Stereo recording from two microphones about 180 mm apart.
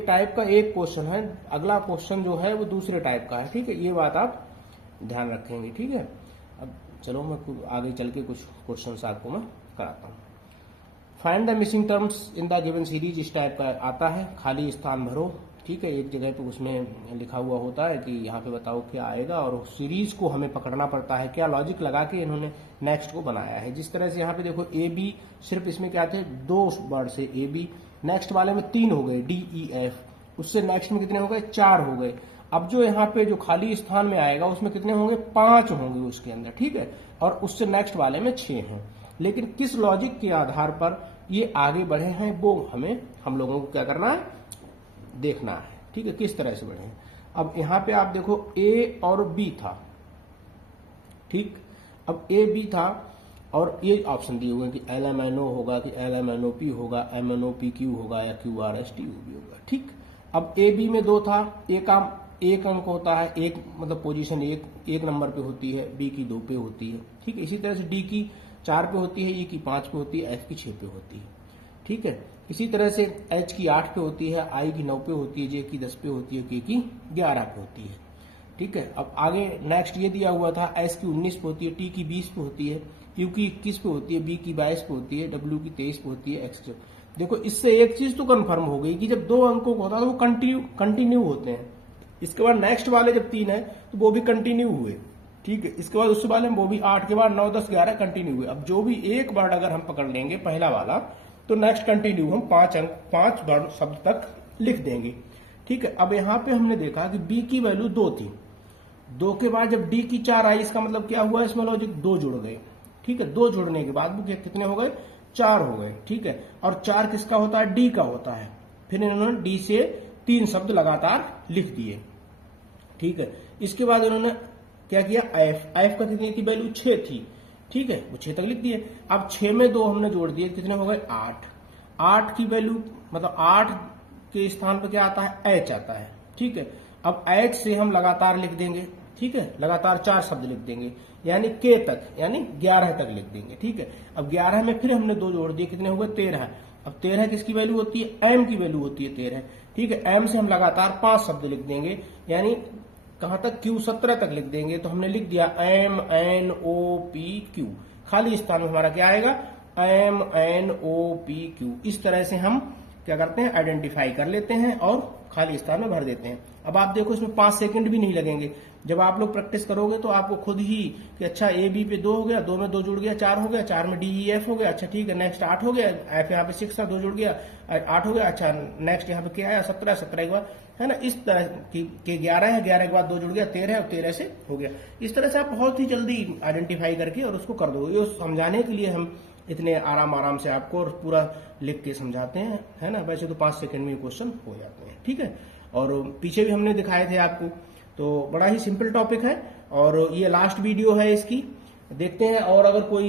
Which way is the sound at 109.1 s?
30° right (ahead or behind).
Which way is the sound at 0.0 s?
30° right (ahead or behind).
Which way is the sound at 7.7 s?
35° right (ahead or behind).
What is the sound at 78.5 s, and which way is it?
A man's voice, 30° right (ahead or behind).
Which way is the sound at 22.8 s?
30° right (ahead or behind).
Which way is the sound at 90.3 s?
30° right (ahead or behind).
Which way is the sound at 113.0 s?
35° right (ahead or behind).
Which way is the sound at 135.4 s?
35° right (ahead or behind).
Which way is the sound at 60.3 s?
30° right (ahead or behind).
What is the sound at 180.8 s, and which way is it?
Speech, 40° right (ahead or behind).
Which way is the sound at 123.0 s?
35° right (ahead or behind).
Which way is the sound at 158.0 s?
35° right (ahead or behind).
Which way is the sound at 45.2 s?
25° right (ahead or behind).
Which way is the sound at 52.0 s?
30° right (ahead or behind).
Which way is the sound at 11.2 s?
25° right (ahead or behind).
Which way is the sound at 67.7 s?
30° right (ahead or behind).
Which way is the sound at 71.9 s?
30° right (ahead or behind).